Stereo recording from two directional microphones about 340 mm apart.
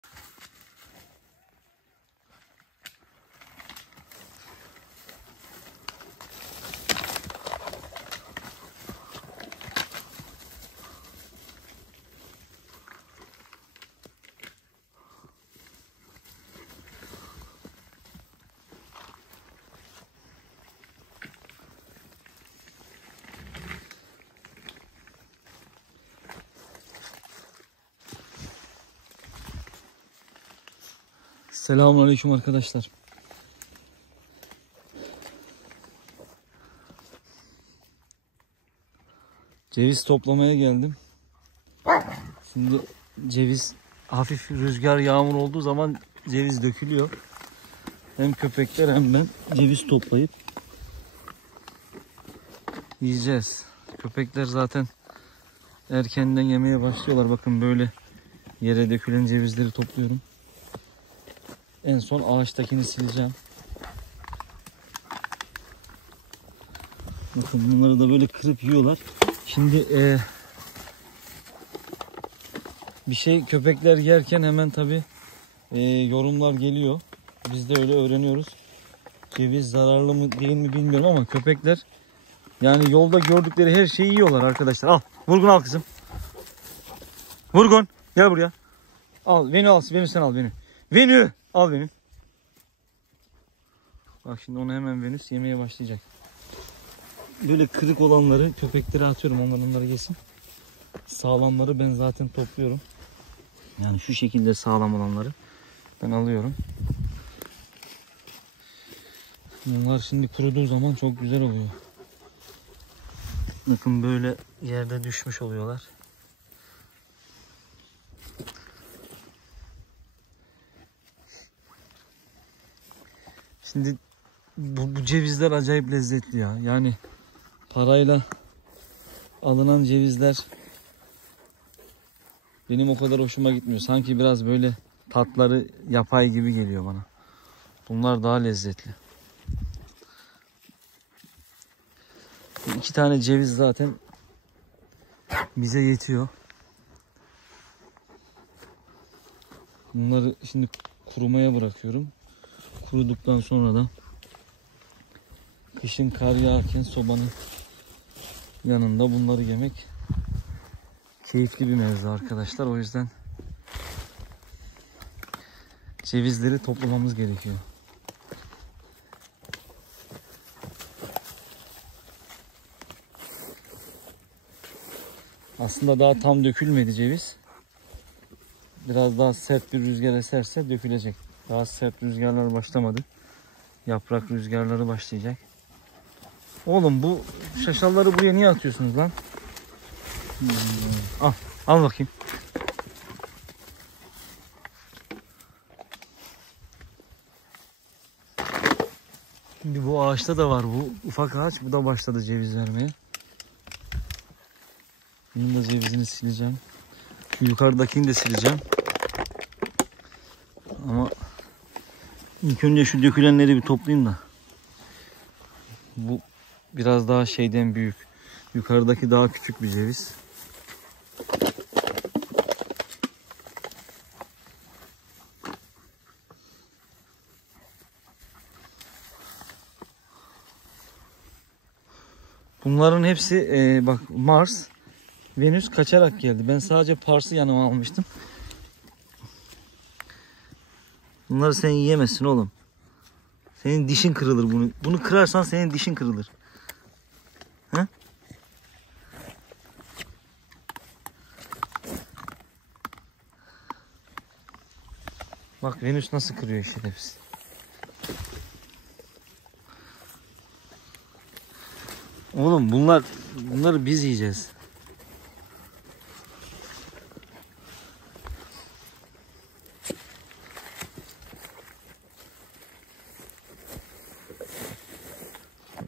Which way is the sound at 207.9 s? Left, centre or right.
Centre.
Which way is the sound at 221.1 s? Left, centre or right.
Centre.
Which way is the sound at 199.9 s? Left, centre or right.
Centre.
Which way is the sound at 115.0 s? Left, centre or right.
Centre.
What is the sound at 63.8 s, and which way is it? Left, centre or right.
Horse, centre.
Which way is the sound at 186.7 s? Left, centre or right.
Right.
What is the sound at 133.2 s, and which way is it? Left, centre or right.
Speech, centre.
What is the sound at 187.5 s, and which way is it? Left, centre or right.
Speech, centre.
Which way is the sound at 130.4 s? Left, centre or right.
Centre.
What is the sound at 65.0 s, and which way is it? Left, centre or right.
Typing, centre.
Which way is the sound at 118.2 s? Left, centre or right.
Centre.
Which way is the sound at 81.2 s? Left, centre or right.
Centre.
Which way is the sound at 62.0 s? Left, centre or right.
Centre.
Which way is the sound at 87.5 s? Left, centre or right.
Centre.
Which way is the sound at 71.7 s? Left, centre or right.
Centre.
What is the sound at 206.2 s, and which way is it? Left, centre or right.
Speech, right.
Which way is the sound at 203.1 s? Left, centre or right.
Left.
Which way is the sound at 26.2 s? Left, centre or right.
Centre.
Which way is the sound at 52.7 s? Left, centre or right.
Centre.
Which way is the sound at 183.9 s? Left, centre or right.
Centre.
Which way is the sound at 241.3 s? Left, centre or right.
Centre.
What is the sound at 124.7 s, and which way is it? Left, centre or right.
Speech, centre.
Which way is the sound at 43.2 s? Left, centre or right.
Centre.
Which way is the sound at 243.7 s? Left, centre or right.
Centre.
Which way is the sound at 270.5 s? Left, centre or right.
Centre.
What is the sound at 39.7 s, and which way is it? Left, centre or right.
Speech, centre.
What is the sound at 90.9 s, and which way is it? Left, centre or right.
Speech, centre.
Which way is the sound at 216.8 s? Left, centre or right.
Centre.